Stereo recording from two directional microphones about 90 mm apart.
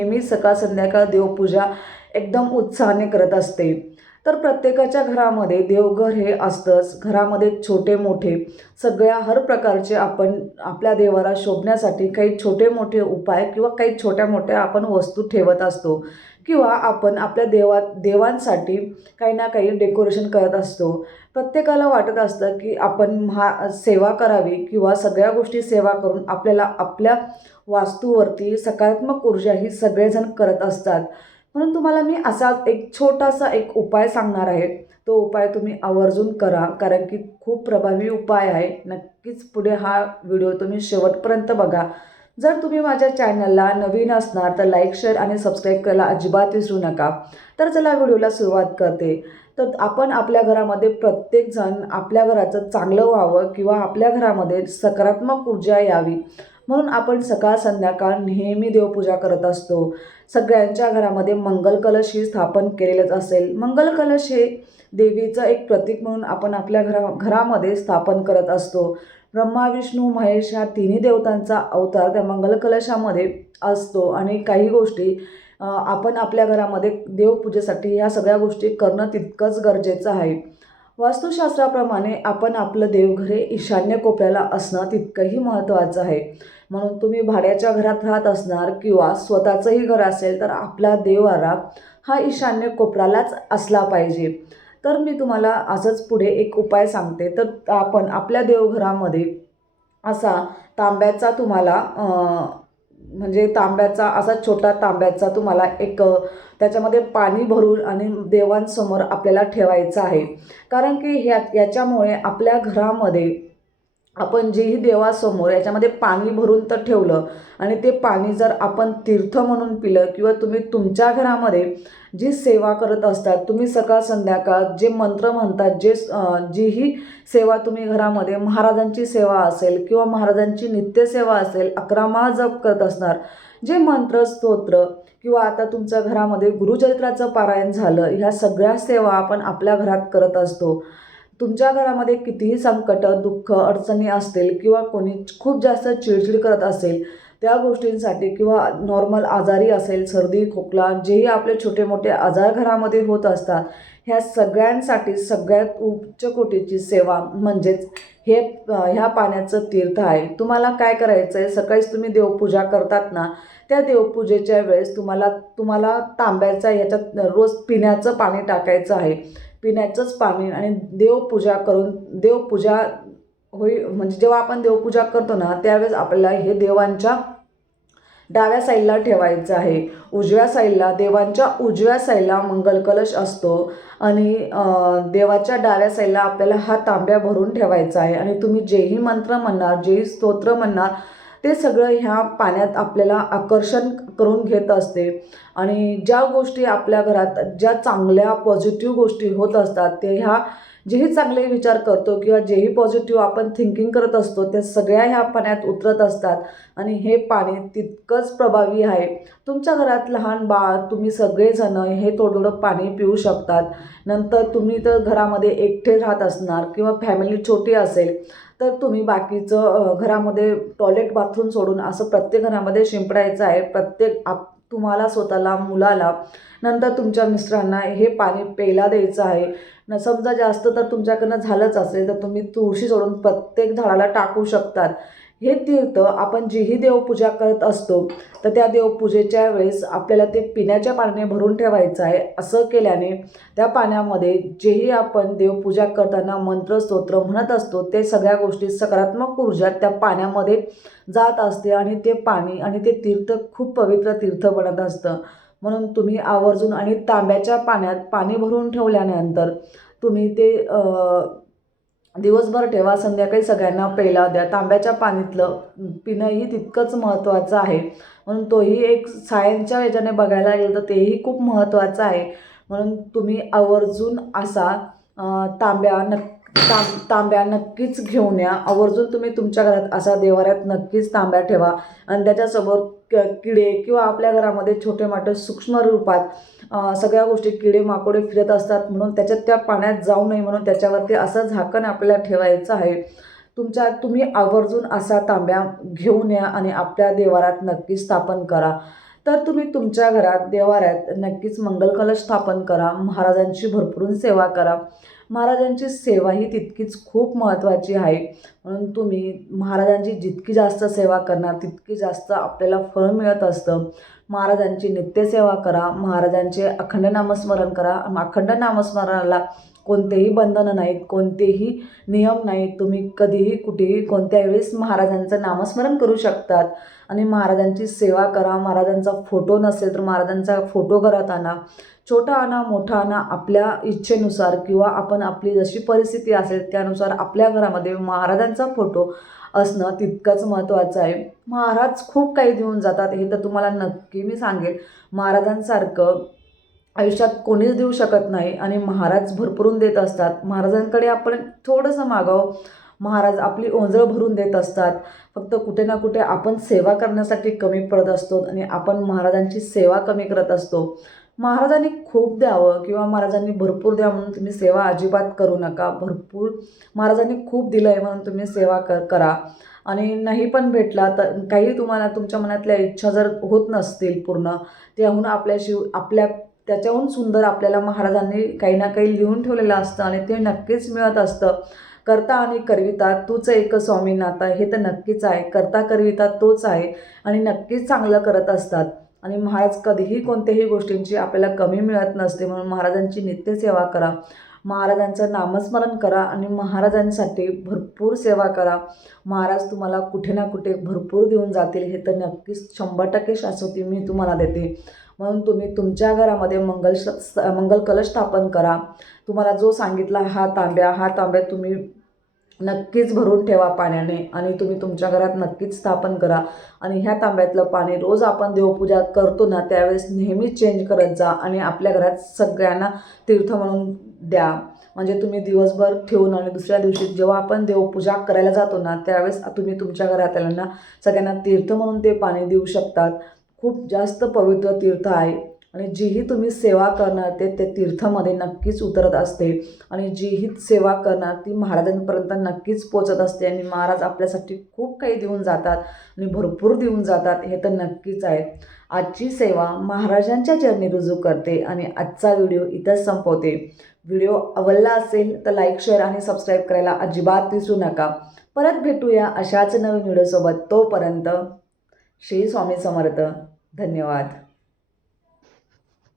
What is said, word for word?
मी सकाळ संध्याकाळ देवपूजा एकदम उत्साहाने करत असते। तर प्रत्येकाच्या घरामध्ये देवघर हे असतंच। घरामध्ये छोटे मोठे सगळ्या हर प्रकारचे आपण आपल्या देवाला शोभण्यासाठी काही छोटे मोठे उपाय किंवा काही छोट्या मोठ्या आपण वस्तू ठेवत असतो किंवा आपण आपल्या देवा देवांसाठी काही ना काही डेकोरेशन करत असतो। प्रत्येकाला वाटत असतं की आपण महा सेवा करावी किंवा सगळ्या गोष्टी सेवा करून आपल्याला आपल्या वास्तूवरती सकारात्मक ऊर्जा ही सगळेजण करत असतात। म्हणून तुम्हाला मी असा एक छोटासा एक उपाय सांगणार आहे। तो उपाय तुम्ही आवर्जून करा, कारण की खूप प्रभावी उपाय आहे। नक्कीच पुढे हा व्हिडिओ तुम्ही शेवटपर्यंत बघा। जर तुम्ही माझ्या चॅनलला नवीन असणार तर लाईक शेअर आणि सबस्क्राईब करायला अजिबात विसरू नका। तर चला व्हिडिओला सुरुवात करते। तर आपण आपल्या घरामध्ये प्रत्येकजण आपल्या घराचं चांगलं व्हावं किंवा आपल्या घरामध्ये सकारात्मक ऊर्जा यावी म्हणून आपण सकाळ संध्याकाळ नेहमी देवपूजा करत असतो। सगळ्यांच्या घरामध्ये मंगल कलश ही स्थापन केलेलंच असेल। मंगल कलश हे देवीचं एक प्रतीक म्हणून आपण आपल्या घरा घरामध्ये स्थापन करत असतो। ब्रह्मा विष्णू महेश या तिन्ही देवतांचा अवतार त्या मंगल कलशामध्ये असतो आणि काही गोष्टी आपण आपल्या घरामध्ये देवपूजेसाठी ह्या सगळ्या गोष्टी करणं तितकंच गरजेचं आहे। वास्तुशास्त्राप्रमाणे आपण आपलं देवघर हे ईशान्य कोपऱ्याला असणं तितकंही महत्त्वाचं आहे। म्हणून तुम्ही भाड्याच्या घरात राहत असणार किंवा स्वतःचंही घर असेल तर आपला देवारा हा ईशान्य कोपऱ्यालाच असला पाहिजे। तर मी तुम्हाला असंच पुढे एक उपाय सांगते। तर आपण आपल्या देवघरामध्ये असा तांब्याचा तुम्हाला म्हणजे तांब्याचा असा छोटा तांब्याचा तुम्हाला एक त्याच्यामध्ये पाणी भरून आणि देवांसमोर आपल्याला ठेवायचं आहे। कारण की ह्या याच्यामुळे आपल्या घरामध्ये आपण जेही देवासमोर याच्यामध्ये पाणी भरून तर ठेवलं आणि ते पाणी जर आपण तीर्थ म्हणून पिलं किंवा तुम्ही तुमच्या घरामध्ये जी सेवा करत असतात, तुम्ही सकाळ संध्याकाळ जे मंत्र म्हणतात, जे जीही सेवा तुम्ही घरामध्ये महाराजांची सेवा असेल किंवा महाराजांची नित्यसेवा असेल, अकरा माळ जप करत असणार, जे मंत्र स्तोत्र किंवा आता तुमच्या घरामध्ये गुरुचरित्राचं पारायण झालं, ह्या सगळ्या सेवा आपण आपल्या घरात करत असतो। तुमच्या घरामध्ये कितीही संकट दुःख अडचणी असतील किंवा कोणी खूप जास्त चिडचिड करत असेल त्या गोष्टींसाठी किंवा नॉर्मल आजारी असेल, सर्दी खोकला जेही आपले छोटे मोठे आजार घरामध्ये होत असतात, ह्या सगळ्यांसाठी सगळ्यात उच्च कोटीची सेवा म्हणजेच हे ह्या पाण्याचं तीर्थ आहे। तुम्हाला काय करायचं आहे, सकाळीच तुम्ही देवपूजा करतात ना, त्या देवपूजेच्या वेळेस तुम्हाला तुम्हाला तांब्याचा ह्याच्यात रोज पिण्याचं पाणी टाकायचं आहे। पिण्याचंच पाणी आणि देवपूजा करून देवपूजा होई म्हणजे जेव्हा आपण देवपूजा करतो ना त्यावेळेस आपल्याला हे देवांच्या डाव्या साईडला ठेवायचं आहे। उजव्या साईडला देवांच्या उजव्या साईडला मंगल कलश असतो आणि देवाच्या डाव्या साईडला आपल्याला हा तांब्या भरून ठेवायचा आहे आणि तुम्ही जेही मंत्र म्हणणार जेही स्तोत्र म्हणणार ते सगळं ह्या पाण्यात आपल्याला आकर्षण करून घेत असते। आणि ज्या गोष्टी आपल्या घरात ज्या चांगल्या पॉझिटिव्ह गोष्टी होत असतात ते ह्या जेही चांगले विचार करतो किंवा जेही पॉझिटिव्ह आपण थिंकिंग करत असतो त्या सगळ्या ह्या पाण्यात उतरत असतात आणि हे पाणी तितकंच प्रभावी आहे। तुमच्या घरात लहान बाळ तुम्ही सगळेजण हे थोडं थोडं पाणी पिऊ शकतात। नंतर तुम्ही तर घरामध्ये एकटे राहत असणार किंवा फॅमिली छोटी असेल तर तुम्ही बाकीचं घरामध्ये टॉयलेट बाथरूम सोडून असं प्रत्येक घरामध्ये शिंपडायचं आहे। प्रत्येक आप तुम्हाला स्वतःला मुलाला नंतर तुमच्या मिस्टरांना हे पाणी प्यायला द्यायचं आहे। न समजा जास्त तर तुमच्याकडनं झालंच असेल तर तुम्ही तुळशी सोडून प्रत्येक झाडाला टाकू शकतात। हे तीर्थ आपण जीही देवपूजा करत असतो तर त्या देवपूजेच्या वेळेस आपल्याला ते पिण्याच्या पाण्याने भरून ठेवायचं आहे। असं केल्याने त्या पाण्यामध्ये जेही आपण देवपूजा करताना मंत्र स्तोत्र म्हणत असतो ते सगळ्या गोष्टी सकारात्मक ऊर्जा त्या पाण्यामध्ये जात असते आणि ते पाणी आणि ते तीर्थ खूप पवित्र तीर्थ बनत असतं. म्हणून तुम्ही आवर्जून आणि तांब्याच्या पाण्यात पाणी भरून ठेवल्यानंतर तुम्ही ते दिवसभर ठेवा, संध्याकाळी सगळ्यांना प्यायला द्या. तांब्याच्या पाण्यातलं पिणंही तितकंच महत्त्वाचं आहे. म्हणून तोही एक सायन्सच्या याच्याने बघायला गेलं तर तेही खूप महत्त्वाचं आहे. म्हणून तुम्ही आवर्जून असा तांब्या नक्की तांब तांब्या नक्कीच घेऊन या. आवर्जून तुम्ही तुमच्या घरात असा देवाऱ्यात नक्कीच तांब्या ठेवा आणि त्याच्यासमोर क किडे किंवा आपल्या घरामध्ये छोटे मोठे सूक्ष्म रूपात सगळ्या गोष्टी किडे माकोडे फिरत असतात, म्हणून त्याच्यात त्या पाण्यात जाऊ नये म्हणून त्याच्यावरती असं झाकण आपल्याला ठेवायचं आहे. तुमच्या तुम्ही आवर्जून असा तांब्या घेऊन या आणि आपल्या देवाऱ्यात नक्की स्थापन करा. तर तुम्ही तुमच्या घरात देवाऱ्यात नक्कीच मंगल कलश स्थापन करा. महाराजांची भरपूर सेवा करा. महाराजांची सेवा ही तितकीच खूप महत्त्वाची आहे. म्हणून तुम्ही महाराजांची जितकी जास्त सेवा करणार तितकी जास्त आपल्याला फळ मिळत असतं. महाराजांची नित्यसेवा करा. महाराजांचे अखंड नामस्मरण करा. अखंड नामस्मरणाला कोणतेही बंधनं नाहीत, कोणतेही नियम नाहीत. तुम्ही कधीही कुठेही कोणत्या वेळेस महाराजांचं नामस्मरण करू शकतात आणि महाराजांची सेवा करा. महाराजांचा फोटो नसेल तर महाराजांचा फोटो घरात आणा. छोटा आणा मोठा आणा, आपल्या इच्छेनुसार किंवा आपण आपली जशी परिस्थिती असेल त्यानुसार आपल्या घरामध्ये महाराजांचा फोटो असणं तितकंच महत्त्वाचं आहे. महाराज खूप काही देऊन जातात हे तर तुम्हाला नक्की मी सांगेल. महाराजांसारखं आयुष्यात कोणीच देऊ शकत नाही आणि महाराज भरभरून देत असतात. महाराजांकडे आपण थोडंसं मागावं, महाराज आपली ओंजळ भरून देत असतात. फक्त कुठे ना कुठे आपण सेवा करण्यासाठी कमी पडत असतो आणि आपण महाराजांची सेवा कमी करत असतो. महाराजांनी खूप द्यावं किंवा महाराजांनी भरपूर द्या म्हणून तुम्ही सेवा अजिबात करू नका. भरपूर महाराजांनी खूप दिलं आहे म्हणून तुम्ही सेवा कर करा आणि नाही पण भेटला तर काही तुम्हाला तुमच्या मनातल्या इच्छा जर होत नसतील पूर्ण, त्याहून आपल्याशी आपल्या त्याच्याहून सुंदर आपल्याला महाराजांनी काही ना काही लिहून ठेवलेलं असतं आणि ते नक्कीच मिळत असतं. करता आणि करविता तूच एक स्वामी नाता, हे तर नक्कीच आहे. करता करविता तोच आहे आणि नक्कीच चांगलं करत असतात आणि महाराज कधीही कोणत्याही गोष्टींची आपल्याला कमी मिळत नसते. म्हणून महाराजांची नित्यसेवा करा. महाराजांचं नामस्मरण करा आणि महाराजांसाठी भरपूर सेवा करा. महाराज तुम्हाला कुठे ना कुठे भरपूर देऊन जातील हे तर नक्कीच शंभर टक्के शाश्वती मी तुम्हाला देते. म्हणून तुम्ही तुमच्या घरामध्ये मंगल मंगल कलश स्थापन करा. तुम्हाला जो सांगितला हा तांब्या हा तांब्या तुम्ही नक्कीच भरून ठेवा पाण्याने आणि तुम्ही तुमच्या घरात नक्कीच स्थापन करा. आणि ह्या तांब्यातलं पाणी रोज आपण देवपूजा करतो ना त्यावेळेस नेहमी चेंज करत जा आणि आपल्या घरात सगळ्यांना तीर्थ म्हणून द्या. म्हणजे तुम्ही दिवसभर ठेवून आणि दुसऱ्या दिवशी जेव्हा आपण देवपूजा करायला जातो ना त्यावेळेस तुम्ही तुमच्या घरातल्यांना सगळ्यांना तीर्थ म्हणून ते पाणी देऊ शकतात. खूप जास्त पवित्र तीर्थ आहे आणि जीही तुम्ही सेवा करणार ते ते तीर्थामध्ये नक्कीच उतरत असते आणि जीही सेवा करणार ती महाराजांपर्यंत नक्कीच पोचत असते आणि महाराज आपल्यासाठी खूप काही देऊन जातात आणि भरपूर देऊन जातात हे तर नक्कीच आहे. आजची सेवा महाराजांच्या चरणी रुजू करते आणि आजचा व्हिडिओ इथंच संपवते. व्हिडिओ आवडला असेल तर लाईक शेअर आणि सबस्क्राईब करायला अजिबात विसरू नका. परत भेटूया अशाच नवीन व्हिडिओसोबत. तोपर्यंत श्री स्वामी समर्थ. धन्यवाद.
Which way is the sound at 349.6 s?
35° left (ahead or behind).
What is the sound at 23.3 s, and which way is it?
A woman's voice, 35° left (ahead or behind).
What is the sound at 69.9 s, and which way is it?
A woman's voice, 30° left (ahead or behind).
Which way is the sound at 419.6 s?
40° left (ahead or behind).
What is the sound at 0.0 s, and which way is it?
Speech, 30° left (ahead or behind).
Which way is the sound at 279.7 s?
45° left (ahead or behind).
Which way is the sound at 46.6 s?
35° left (ahead or behind).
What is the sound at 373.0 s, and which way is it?
A woman's voice, 30° left (ahead or behind).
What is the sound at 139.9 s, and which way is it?
Speech, 30° left (ahead or behind).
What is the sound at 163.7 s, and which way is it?
A woman's voice, 35° left (ahead or behind).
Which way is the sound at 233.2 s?
35° left (ahead or behind).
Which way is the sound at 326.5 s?
35° left (ahead or behind).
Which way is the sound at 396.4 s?
35° left (ahead or behind).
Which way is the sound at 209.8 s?
35° left (ahead or behind).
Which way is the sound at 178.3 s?
35° left (ahead or behind).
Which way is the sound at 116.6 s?
35° left (ahead or behind).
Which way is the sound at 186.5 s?
40° left (ahead or behind).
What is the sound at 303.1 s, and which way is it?
Speech, 35° left (ahead or behind).